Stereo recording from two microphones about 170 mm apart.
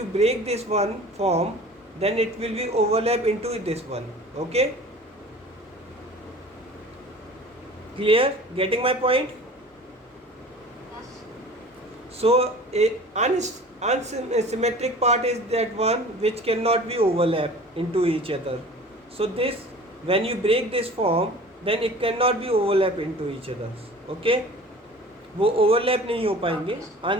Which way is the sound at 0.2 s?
35° right (ahead or behind).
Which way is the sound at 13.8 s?
40° right (ahead or behind).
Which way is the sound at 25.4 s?
35° right (ahead or behind).